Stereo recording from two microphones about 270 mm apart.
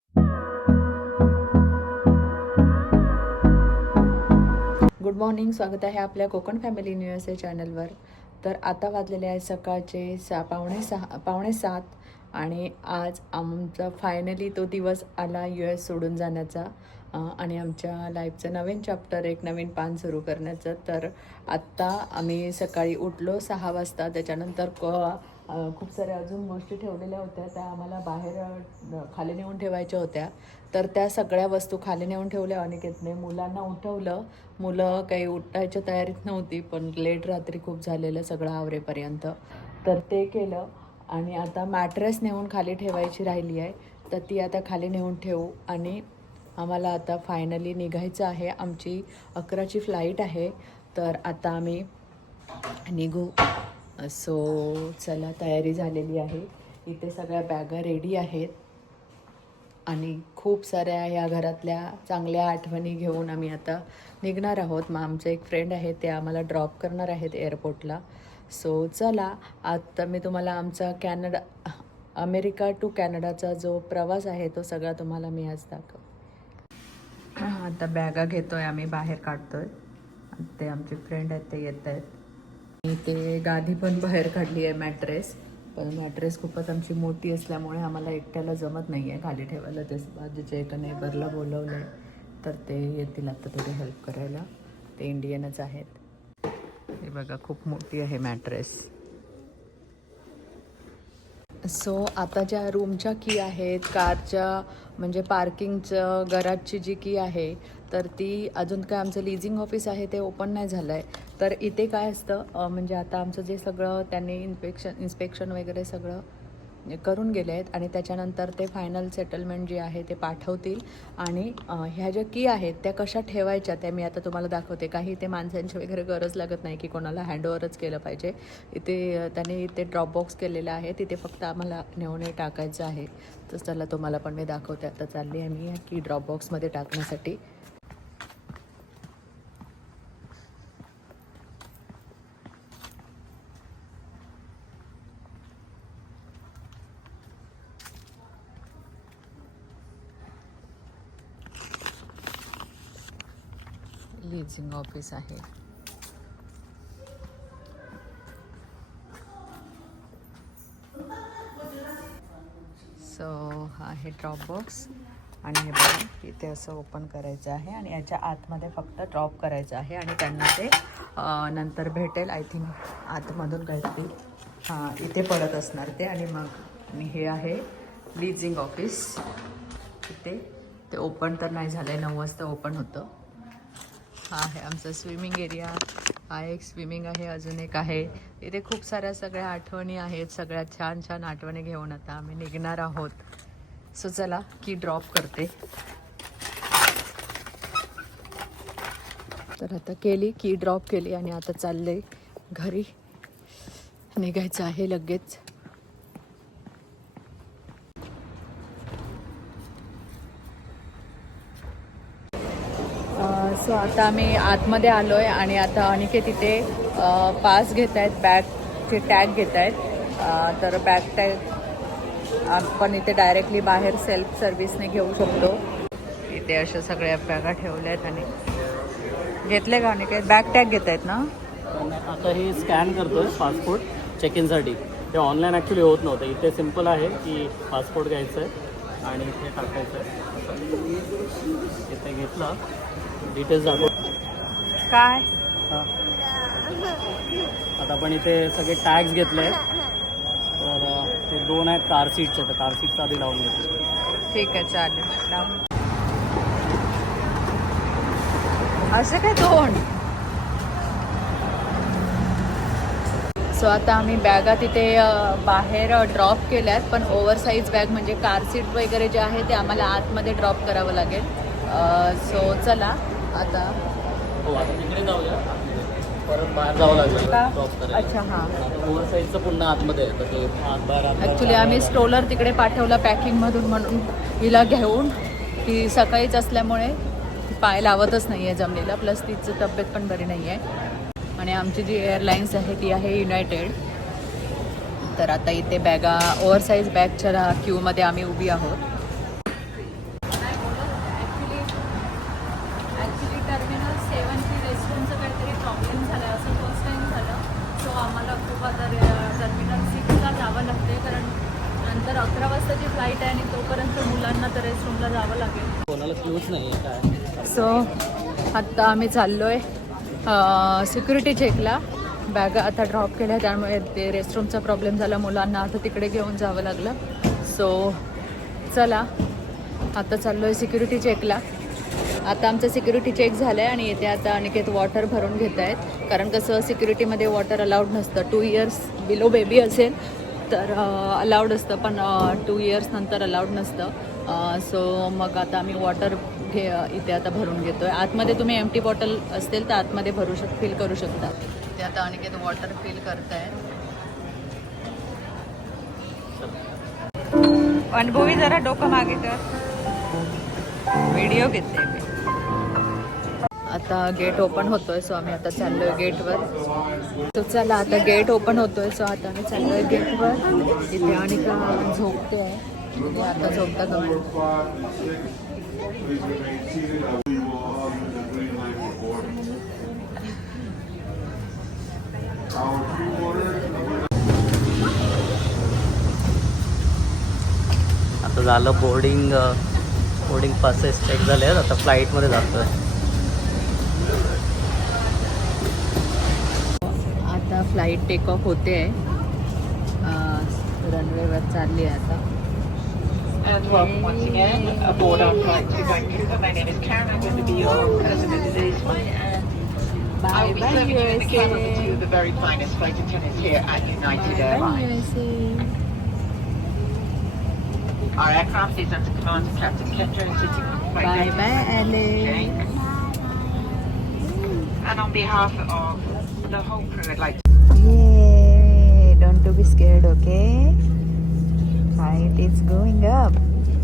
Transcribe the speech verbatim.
Good morning, स्वागत आहे आपल्या कोकण फॅमिली न्यूज या चॅनलवर. तर आता वाजलेले आहे सकाळचे सा पावणे सहा पावणे सात आणि आज आमचा फायनली तो दिवस आला यू एस सोडून जाण्याचा आणि आमच्या लाईफचं नवीन चॅप्टर, एक नवीन पान सुरू करण्याचं. तर आत्ता आम्ही सकाळी उठलो सहा वाजता. त्याच्यानंतर क खूप साऱ्या अजून गोष्टी ठेवलेल्या होत्या, त्या आम्हाला बाहेर खाली नेऊन ठेवायच्या होत्या. तर त्या सगळ्या वस्तू खाली नेऊन ठेवल्या अनिकेतने. मुलांना उठवलं, मुलं काही उठायच्या तयारीत नव्हती, पण लेट रात्री खूप झालेलं सगळं आवरेपर्यंत. तर ते केलं आणि आता मॅट्रेस नेऊन खाली ठेवायची राहिली आहे, तर ती आता खाली नेऊन ठेवू. आणि आम्हाला आता फायनली निघायचं आहे. आमची अकराची फ्लाईट आहे, तर आता आम्ही निघू. सो चला, तयारी झालेली आहे. इथे सगळ्या बॅगा रेडी आहेत आणि खूप साऱ्या या घरातल्या चांगल्या आठवणी घेऊन आम्ही आता निघणार आहोत. मग आमचं एक फ्रेंड आहे, ते आम्हाला ड्रॉप करणार आहेत एअरपोर्टला. सो चला, आता मी तुम्हाला आमचा कॅनडा अमेरिका टू कॅनडाचा जो प्रवास आहे तो सगळा तुम्हाला मी आज दाखव. आता बॅगा घेतो आहे, आम्ही बाहेर काढतो आहे. ते आमचे फ्रेंड आहेत, ते येत आहेत. आणि ते गादी पण बाहेर काढली आहे, मॅट्रेस. पण मॅट्रेस खूपच आमची मोठी असल्यामुळे आम्हाला एकट्याला जमत नाही आहे खाली ठेवायला. ते बाजूच्या एका नेबरला बोलवलं आहे, तर ते येतील आता थोडी हेल्प करायला. ते इंडियनच आहेत. हे बघा, खूप मोठी आहे मॅट्रेस. सो आता ज्या रूमच्या की आहेत, कारच्या म्हणजे पार्किंगचं, गराजची जी की आहे, तर ती अजून काय आमचं लिझिंग ऑफिस आहे ते ओपन नाही झालं आहे. तर इथे काय असतं, म्हणजे आता आमचं जे सगळं त्यांनी इन्स्पेक्शन इन्स्पेक्शन वगैरे सगळं करून गेले आहेत आणि त्याच्यानंतर ते फायनल सेटलमेंट जे आहे ते पाठवतील. आणि ह्या ज्या की आहेत त्या कशा ठेवायच्या त्या मी आता तुम्हाला दाखवते. काही ते माणसांची वगैरे गरज लागत नाही की कोणाला हँडओव्हरच केलं पाहिजे. इथे त्यांनी इथे ड्रॉपबॉक्स केलेलं आहे, तिथे फक्त आम्हाला नेऊन टाकायचं आहे. तर चला, तुम्हाला पण मी दाखवते. आता चालली आहे मी की ड्रॉपबॉक्समध्ये टाकण्यासाठी. लिझिंग ऑफिस आहे. सो हा आहे ड्रॉप बॉक्स आणि हे बघा, इथे असं ओपन करायचं आहे आणि याच्या आतमध्ये फक्त ड्रॉप करायचं आहे आणि त्यांना ते नंतर भेटेल. आय थिंक आतमधून काहीतरी हां इथे पडत असणार ते. आणि मग हे आहे लिझिंग ऑफिस. इथे ते ओपन तर नाही झालं आहे, नऊ वाजता ओपन होतं. हा आहे आमचा स्विमिंग एरिया. हा एक स्विमिंग आहे, अजून एक आहे. इथे खूप साऱ्या सगळ्या आठवणी आहेत. सगळ्या छान छान आठवणी घेऊन आता आम्ही निघणार आहोत. सो चला, की ड्रॉप करते. तर आता केली की ड्रॉप केली आणि आता चालले घरी. निघायचं आहे लगेच. सो आता आम्ही आतमध्ये आलो आहे आणि आता अनिकेत तिथे पास घेत आहेत, बॅगचे टॅग घेत आहेत. तर बॅग टॅग आपण इथे डायरेक्टली बाहेर सेल्फ सर्व्हिसने घेऊ शकतो. इथे अशा सगळ्या बॅगा ठेवल्या आहेत आणि घेतले का आणि काय बॅग टॅग घेत आहेत ना. आता हे स्कॅन करतोय पासपोर्ट चेक इनसाठी. ते ऑनलाईन ॲक्च्युली होत नव्हतं. इथे सिम्पल आहे की पासपोर्ट घ्यायचं आहे आणि इथे टाकायचं आहे. इथे घेतला डिटेल्स दाखव काय. हां आता आपण इथे सगळे टॅग्स घेतले आहेत. तर ते दोन आहेत कार सीटचे. तर कार सीटचा आधी लावून घेतो. ठीक आहे चालेल लावून. असं काय दोन. सो आता आम्ही बॅगा तिथे बाहेर ड्रॉप केल्यात. पण ओव्हरसाईज बॅग म्हणजे कार सीट वगैरे जे आहे ते आम्हाला आतमध्ये ड्रॉप करावं लागेल. सो चला आता हो आता तिकडे जाऊया. परत बाहेर जावं लागेल ड्रॉप करायला. अच्छा हां ओव्हरसाईजचं पुन्हा आतमध्ये आहे. तर ते आत बाहेर ॲक्च्युली आम्ही स्ट्रोलर तिकडे पाठवला पॅकिंगमधून म्हणून हिला घेऊन. ती सकाळीच असल्यामुळे पाय लावतच नाही आहे जमलेला. प्लस तिचं तब्येत पण बरी नाही आहे. आणि आमची जी एअरलाईन्स आहे ती आहे युनायटेड. तर आता इथे बॅगा ओव्हरसाईज बॅगच्या क्यूमध्ये आम्ही उभी आहोत. ॲक्च्युली ॲक्च्युली टर्मिनल सेवनची रेस्टॉरंटचं काहीतरी प्रॉब्लेम झाला आहे असं फर्स्ट टाईम झालं. सो आम्हाला खूप आता टर्मिनल सिक्सला जावं लागते कारण नंतर अकरा वाजताची फ्लाईट आहे आणि तोपर्यंत मुलांना तर रेस्टरूमला जावं लागेल. कोणाला क्यूच नाही आहे काय. सो आत्ता आम्ही चाललो आहे सिक्युरिटी चेकला. बॅगा आता ड्रॉप केल्या त्यामुळे ते रेस्टरूमचा प्रॉब्लेम झाला. मुलांना आता तिकडे घेऊन जावं लागलं. सो चला आता चाललो आहे सिक्युरिटी चेकला. आता आमचं सिक्युरिटी चेक झालं आहे आणि येथे आता अनिकेत वॉटर भरून घेत आहेत. कारण कसं सिक्युरिटीमध्ये वॉटर अलाउड नसतं. टू इयर्स बिलो बेबी असेल तर अलाउड असतं पण टू इयर्स नंतर अलाउड नसतं. सो मग आता आम्ही वॉटर घे इथे आता भरून घेतो आहे. आतमध्ये तुम्ही एम्प्टी बॉटल असतील तर आतमध्ये भरू शक फिल करू शकता. ते आता अनिकेत वॉटर फिल करत आहेत. अनुभवी जरा डोकं मागे तर व्हिडिओ घेते मी. आता गेट ओपन होतोय. सो आम्ही आता चाललो आहे गेटवर. सो चला आता गेट ओपन होतोय. सो आता आम्ही चाललो आहे गेटवर. इथे अनिका झोपते आहे. आता झोपता कमी. आता झालं बोर्डिंग. बोर्डिंग पासेस चेक झाले आहेत. आता फ्लाईटमध्ये जातोय. आता फ्लाईट टेक ऑफ होते आहे. रनवेवर चालली आहे आता. And welcome once again aboard our flight to Vancouver. My name is Karen. I'm going to be your person of today's flight, and bye I'll be bye serving you in the cabin with two of the very finest flight attendants here at United Airlines. Our aircraft is under command of Captain Kendra, sitting right bye bye Alex. And on behalf of the whole crew, I'd like to. Yay! Don't to be scared, okay? Flight is going up.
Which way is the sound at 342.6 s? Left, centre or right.
Centre.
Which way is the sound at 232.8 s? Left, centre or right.
Centre.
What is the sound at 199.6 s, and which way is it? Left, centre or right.
A woman's voice, centre.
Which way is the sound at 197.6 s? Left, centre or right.
Centre.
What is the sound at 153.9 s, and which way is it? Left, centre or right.
Speech, centre.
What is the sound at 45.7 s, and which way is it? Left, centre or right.
A woman's voice, centre.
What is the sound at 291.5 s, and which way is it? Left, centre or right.
Speech, centre.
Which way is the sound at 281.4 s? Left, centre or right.
Centre.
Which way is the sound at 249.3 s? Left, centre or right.
Centre.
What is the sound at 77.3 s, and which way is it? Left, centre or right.
A woman's voice, centre.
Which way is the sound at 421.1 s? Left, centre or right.
Centre.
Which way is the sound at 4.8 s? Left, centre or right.
Centre.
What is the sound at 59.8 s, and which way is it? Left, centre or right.
A woman's voice, centre.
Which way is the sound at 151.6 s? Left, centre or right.
Left.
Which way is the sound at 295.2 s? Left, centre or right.
Centre.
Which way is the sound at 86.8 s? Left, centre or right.
Centre.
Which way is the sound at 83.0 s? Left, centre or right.
Centre.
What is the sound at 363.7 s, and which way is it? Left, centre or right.
Speech, centre.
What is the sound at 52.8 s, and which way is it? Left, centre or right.
A woman's voice, centre.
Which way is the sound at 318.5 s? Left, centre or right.
Centre.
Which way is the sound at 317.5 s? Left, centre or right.
Centre.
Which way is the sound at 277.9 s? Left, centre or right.
Centre.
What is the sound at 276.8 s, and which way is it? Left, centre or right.
Speech, centre.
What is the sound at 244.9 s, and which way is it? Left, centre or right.
A woman's voice, centre.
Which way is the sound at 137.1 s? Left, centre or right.
Centre.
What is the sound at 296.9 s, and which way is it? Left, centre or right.
Speech, centre.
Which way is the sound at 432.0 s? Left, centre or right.
Centre.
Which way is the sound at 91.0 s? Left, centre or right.
Centre.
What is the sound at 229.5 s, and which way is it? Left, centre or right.
A woman's voice, centre.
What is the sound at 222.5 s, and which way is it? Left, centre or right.
A woman's voice, centre.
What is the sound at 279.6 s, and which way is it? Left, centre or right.
Speech, centre.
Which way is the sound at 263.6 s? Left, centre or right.
Centre.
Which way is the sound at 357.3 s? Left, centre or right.
Centre.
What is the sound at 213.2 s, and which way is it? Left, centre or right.
A woman's voice, centre.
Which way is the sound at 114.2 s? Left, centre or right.
Centre.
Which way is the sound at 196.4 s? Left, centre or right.
Centre.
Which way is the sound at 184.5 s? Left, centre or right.
Centre.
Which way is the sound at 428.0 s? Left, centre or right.
Centre.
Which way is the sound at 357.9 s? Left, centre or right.
Centre.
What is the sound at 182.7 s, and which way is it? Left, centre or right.
A woman's voice, centre.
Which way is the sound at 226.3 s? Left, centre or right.
Centre.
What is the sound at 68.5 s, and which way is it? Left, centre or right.
A woman's voice, centre.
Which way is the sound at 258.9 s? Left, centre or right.
Centre.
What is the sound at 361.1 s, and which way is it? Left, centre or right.
Speech, centre.